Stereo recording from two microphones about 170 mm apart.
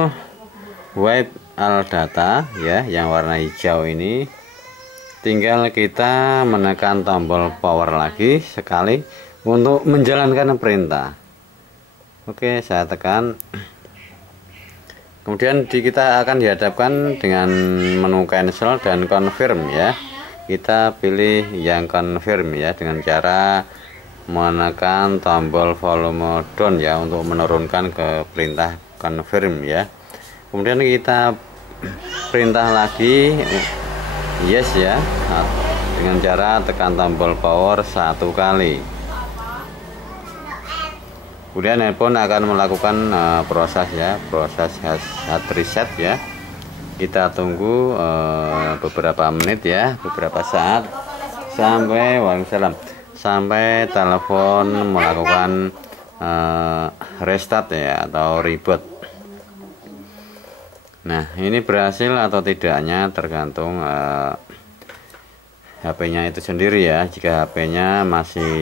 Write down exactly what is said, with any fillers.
Wipe all data ya, yang warna hijau ini. Tinggal kita menekan tombol power lagi sekali untuk menjalankan perintah. Oke, saya tekan. Kemudian di kita akan dihadapkan dengan menu cancel dan confirm ya. Kita pilih yang confirm ya, dengan cara menekan tombol volume down ya, untuk menurunkan ke perintah confirm ya. Kemudian kita perintah lagi yes ya, dengan cara tekan tombol power satu kali. Kemudian handphone akan melakukan uh, proses ya, proses hard reset ya. Kita tunggu uh, beberapa menit ya, beberapa saat sampai waalaikumsalam sampai telepon melakukan uh, restart ya, atau reboot. Nah, ini berhasil atau tidaknya tergantung uh, H P-nya itu sendiri ya. Jika H P-nya masih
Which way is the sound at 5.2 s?
15° right (ahead or behind).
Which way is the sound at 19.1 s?
20° right (ahead or behind).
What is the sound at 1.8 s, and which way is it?
Speech, 15° right (ahead or behind).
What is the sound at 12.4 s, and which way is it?
Speech, 15° right (ahead or behind).